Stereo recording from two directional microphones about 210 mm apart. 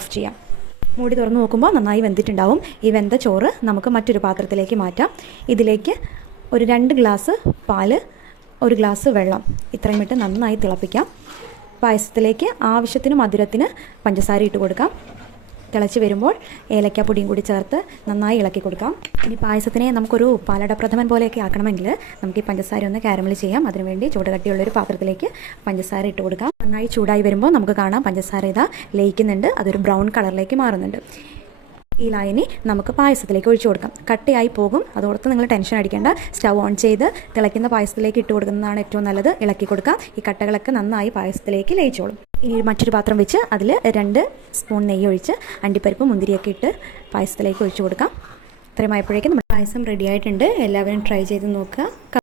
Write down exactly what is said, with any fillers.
ചെയ്യാം. മൂടി തുറന്ന് നോക്കുമ്പോൾ നന്നായി വെന്തിട്ടുണ്ടാവും. ഈ വെന്ത ചോറ് നമുക്ക് മറ്റൊരു പാത്രത്തിലേക്ക് മാറ്റാം. ഇതിലേക്ക് ഒരു രണ്ട് ഗ്ലാസ് പാല്, ഒരു ഗ്ലാസ് വെള്ളം ഇത്രയും ഇട്ട് നന്നായി തിളപ്പിക്കാം. പായസത്തിലേക്ക് ആവശ്യത്തിന് മധുരത്തിന് പഞ്ചസാര ഇട്ട് കൊടുക്കാം. തിളച്ച് വരുമ്പോൾ ഏലക്കാപ്പൊടിയും കൂടി ചേർത്ത് നന്നായി ഇളക്കി കൊടുക്കാം. ഇനി പായസത്തിനെ നമുക്കൊരു പാലട പ്രഥമൻ പോലെയൊക്കെ ആക്കണമെങ്കിൽ നമുക്ക് ഈ പഞ്ചസാര ഒന്ന് കാരമൽ ചെയ്യാം. അതിനുവേണ്ടി ചൂടുകട്ടിയുള്ളൊരു പാത്രത്തിലേക്ക് പഞ്ചസാര ഇട്ട് കൊടുക്കാം. നന്നായി ചൂടായി വരുമ്പോൾ നമുക്ക് കാണാം പഞ്ചസാര ഇതാ ലയിക്കുന്നുണ്ട്. അതൊരു ബ്രൗൺ കളറിലേക്ക് മാറുന്നുണ്ട്. ഈ ലായനി നമുക്ക് പായസത്തിലേക്ക് ഒഴിച്ചു കൊടുക്കാം. കട്ടയായി പോകും, അതോർത്ത് നിങ്ങൾ ടെൻഷൻ അടിക്കേണ്ട. സ്റ്റവ് ഓൺ ചെയ്ത് തിളയ്ക്കുന്ന പായസത്തിലേക്ക് ഇട്ട് കൊടുക്കുന്നതാണ് ഏറ്റവും നല്ലത്. ഇളക്കി കൊടുക്കാം. ഈ കട്ടകളൊക്കെ നന്നായി പായസത്തിലേക്ക് ലയിച്ചോളും. ഇനി മറ്റൊരു പാത്രം വെച്ച് അതിൽ രണ്ട് സ്പൂൺ നെയ്യ് ഒഴിച്ച് അണ്ടിപ്പരിപ്പ് മുന്തിരിയൊക്കെ ഇട്ട് പായസത്തിലേക്ക് ഒഴിച്ചു കൊടുക്കാം. ഇത്രയുമായപ്പോഴേക്കും നമ്മുടെ പായസം റെഡി ആയിട്ടുണ്ട്. എല്ലാവരും ട്രൈ ചെയ്ത് നോക്കുക.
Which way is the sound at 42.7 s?
50° right (ahead or behind).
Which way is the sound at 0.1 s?
35° right (ahead or behind).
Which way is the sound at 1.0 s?
45° right (ahead or behind).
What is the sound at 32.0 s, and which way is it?
A woman's voice, 45° right (ahead or behind).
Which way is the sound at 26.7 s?
45° right (ahead or behind).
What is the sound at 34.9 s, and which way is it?
A woman's voice, 40° right (ahead or behind).